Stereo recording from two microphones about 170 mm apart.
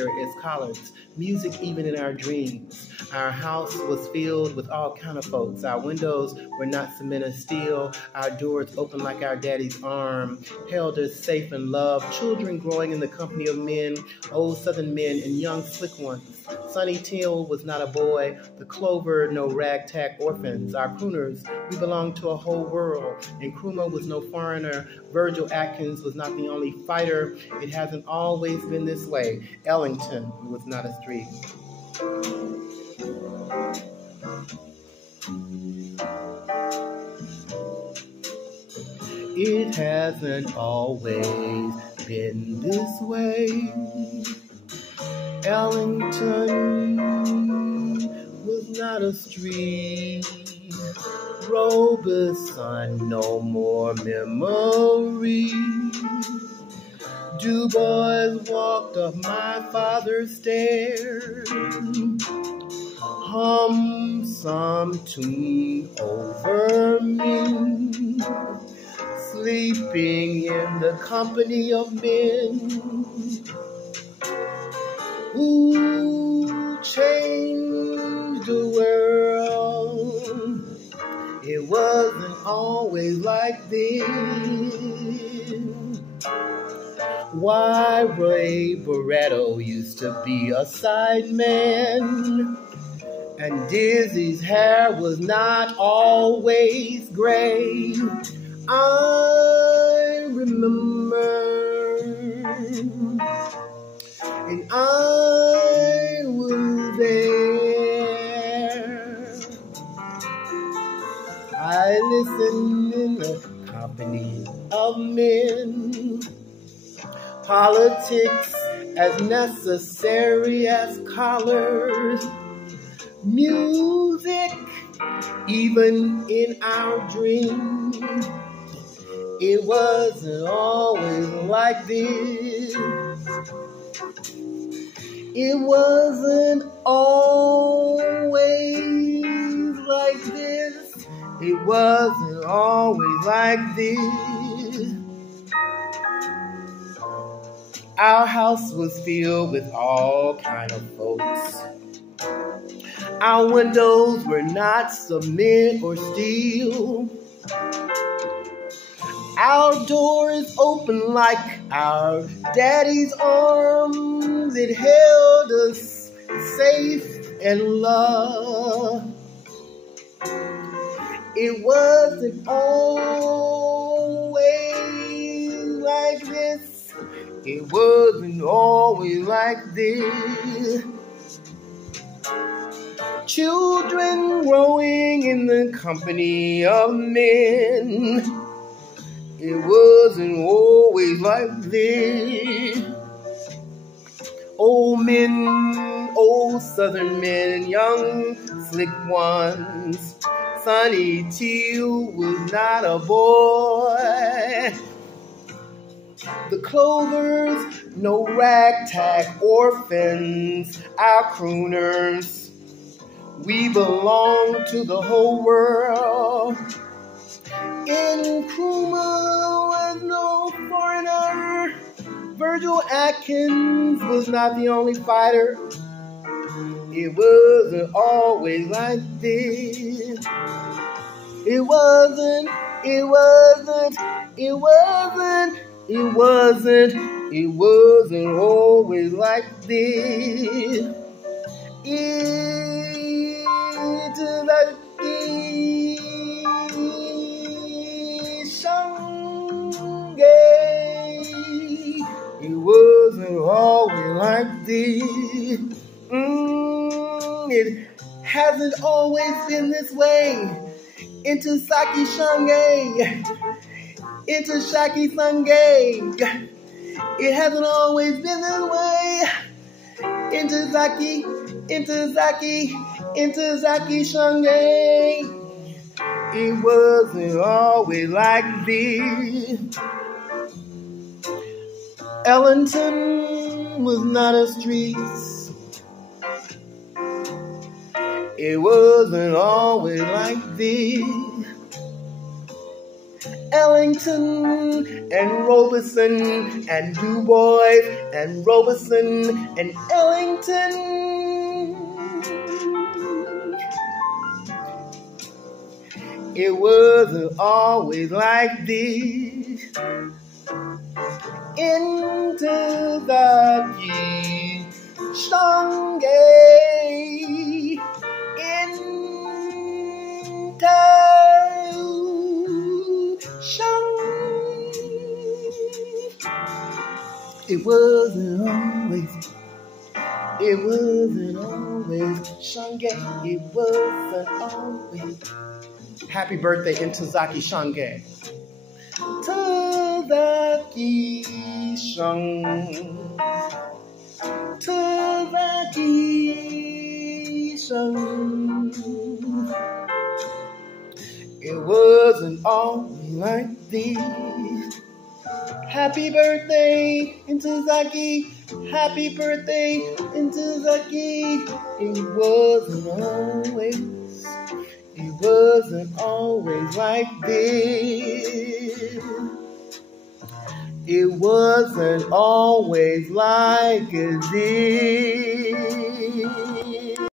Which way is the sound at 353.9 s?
35° left (ahead or behind).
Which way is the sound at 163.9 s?
35° left (ahead or behind).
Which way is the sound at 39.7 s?
10° right (ahead or behind).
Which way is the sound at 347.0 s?
15° right (ahead or behind).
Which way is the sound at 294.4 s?
35° left (ahead or behind).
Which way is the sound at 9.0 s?
10° right (ahead or behind).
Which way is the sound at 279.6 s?
35° left (ahead or behind).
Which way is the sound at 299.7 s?
35° left (ahead or behind).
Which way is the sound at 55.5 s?
35° left (ahead or behind).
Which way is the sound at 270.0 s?
35° left (ahead or behind).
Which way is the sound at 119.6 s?
10° right (ahead or behind).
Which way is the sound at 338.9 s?
35° left (ahead or behind).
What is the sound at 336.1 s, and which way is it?
Male singing, 10° right (ahead or behind).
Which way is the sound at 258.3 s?
5° right (ahead or behind).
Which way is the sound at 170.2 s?
35° left (ahead or behind).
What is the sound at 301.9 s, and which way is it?
Music, 35° left (ahead or behind).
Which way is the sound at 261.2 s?
5° right (ahead or behind).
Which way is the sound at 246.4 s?
40° left (ahead or behind).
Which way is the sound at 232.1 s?
35° left (ahead or behind).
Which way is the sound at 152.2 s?
35° left (ahead or behind).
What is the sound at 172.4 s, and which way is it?
Music, 35° left (ahead or behind).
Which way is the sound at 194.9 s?
5° right (ahead or behind).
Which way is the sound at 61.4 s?
35° left (ahead or behind).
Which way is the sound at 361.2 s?
40° left (ahead or behind).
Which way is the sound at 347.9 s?
35° left (ahead or behind).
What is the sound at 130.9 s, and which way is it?
Music, 40° left (ahead or behind).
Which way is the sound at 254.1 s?
10° right (ahead or behind).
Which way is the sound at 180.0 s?
30° left (ahead or behind).